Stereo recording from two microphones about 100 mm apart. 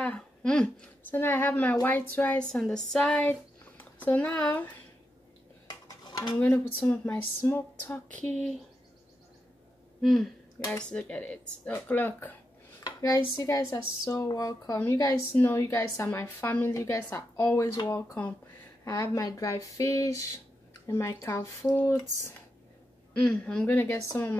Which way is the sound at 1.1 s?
20° left (ahead or behind).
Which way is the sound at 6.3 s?
20° left (ahead or behind).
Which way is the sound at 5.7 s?
40° left (ahead or behind).